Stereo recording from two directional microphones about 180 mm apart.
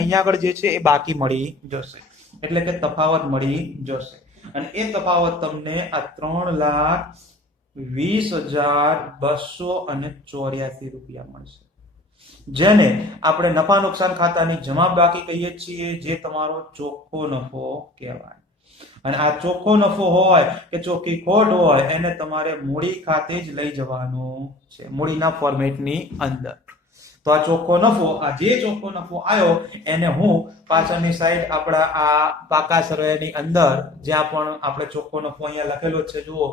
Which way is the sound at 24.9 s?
20° right (ahead or behind).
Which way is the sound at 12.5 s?
25° right (ahead or behind).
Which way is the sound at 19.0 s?
30° right (ahead or behind).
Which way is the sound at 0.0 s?
20° right (ahead or behind).